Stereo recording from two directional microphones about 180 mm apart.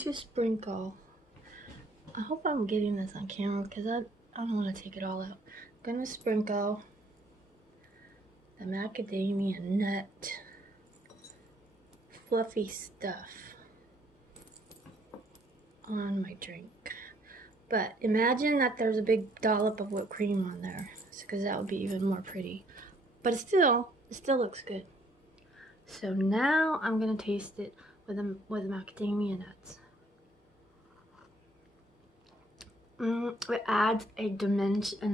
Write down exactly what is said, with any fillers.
To sprinkle. I hope I'm getting this on camera because I, I don't want to take it all out. I'm gonna sprinkle the macadamia nut fluffy stuff on my drink. But imagine that there's a big dollop of whipped cream on there, because that would be even more pretty. But it still, it still looks good. So now I'm gonna taste it with the with the macadamia nuts. Mm, it adds a dimension.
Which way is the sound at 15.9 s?
50° right (ahead or behind).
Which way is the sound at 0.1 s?
35° right (ahead or behind).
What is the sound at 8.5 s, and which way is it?
Speech, 50° right (ahead or behind).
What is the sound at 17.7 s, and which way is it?
Speech, 50° right (ahead or behind).